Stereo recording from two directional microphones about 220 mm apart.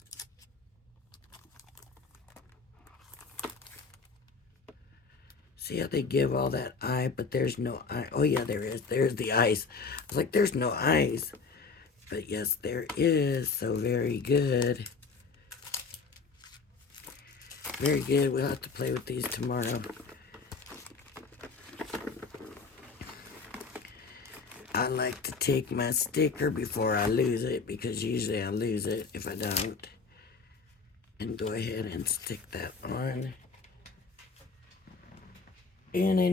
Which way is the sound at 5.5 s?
45° left (ahead or behind).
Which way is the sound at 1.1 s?
20° left (ahead or behind).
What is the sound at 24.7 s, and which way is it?
Speech, 45° left (ahead or behind).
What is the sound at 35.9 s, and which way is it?
Speech, 40° left (ahead or behind).